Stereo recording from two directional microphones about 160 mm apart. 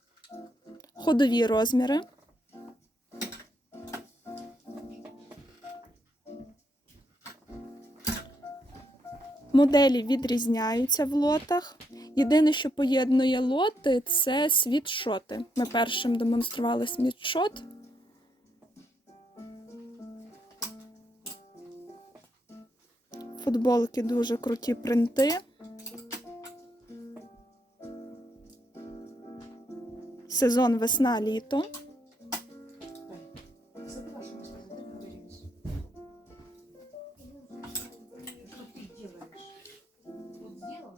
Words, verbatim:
ходові розміри. Моделі відрізняються в лотах. Єдине, що поєднує лоти, це світшоти. Ми першим демонстрували світшот. Футболки дуже круті принти. Сезон весна-літо.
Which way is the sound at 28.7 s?
15° left (ahead or behind).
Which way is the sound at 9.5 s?
30° left (ahead or behind).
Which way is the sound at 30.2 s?
25° left (ahead or behind).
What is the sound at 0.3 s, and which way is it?
Music, 25° left (ahead or behind).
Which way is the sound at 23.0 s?
25° left (ahead or behind).